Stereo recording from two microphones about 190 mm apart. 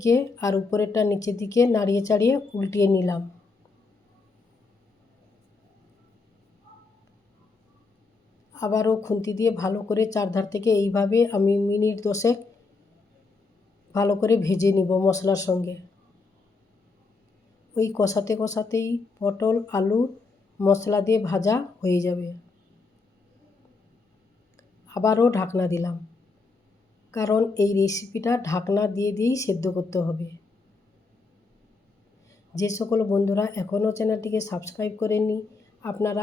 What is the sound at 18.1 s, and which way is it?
Speech, 15° left (ahead or behind).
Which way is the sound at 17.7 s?
15° left (ahead or behind).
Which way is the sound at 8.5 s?
15° left (ahead or behind).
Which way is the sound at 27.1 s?
15° left (ahead or behind).